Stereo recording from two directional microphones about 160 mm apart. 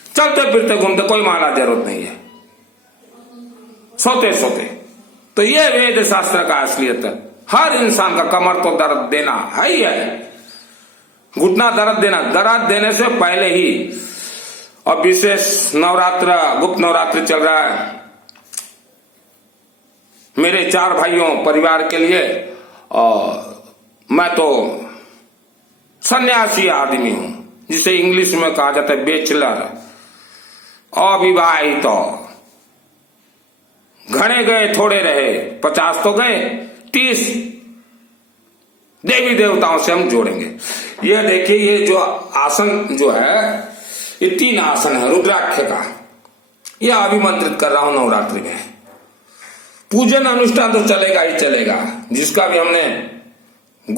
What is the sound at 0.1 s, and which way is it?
A man's voice, 15° left (ahead or behind).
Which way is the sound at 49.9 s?
25° left (ahead or behind).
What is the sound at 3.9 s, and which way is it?
A man's voice, 10° left (ahead or behind).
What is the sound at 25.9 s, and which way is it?
A man's voice, 10° left (ahead or behind).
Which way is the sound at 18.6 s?
20° left (ahead or behind).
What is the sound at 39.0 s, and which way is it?
A man's voice, 10° left (ahead or behind).